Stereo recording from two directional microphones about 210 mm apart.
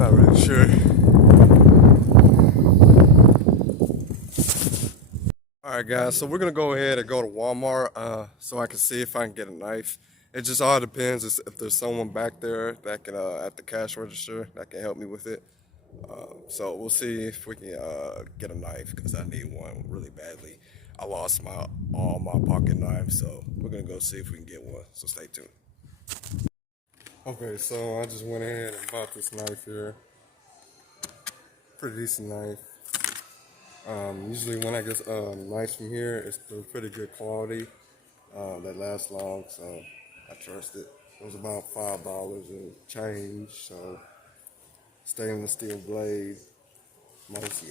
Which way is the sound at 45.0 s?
5° left (ahead or behind).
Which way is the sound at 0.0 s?
Centre (ahead or behind).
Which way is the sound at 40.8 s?
20° left (ahead or behind).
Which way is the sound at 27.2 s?
5° left (ahead or behind).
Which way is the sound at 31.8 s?
15° left (ahead or behind).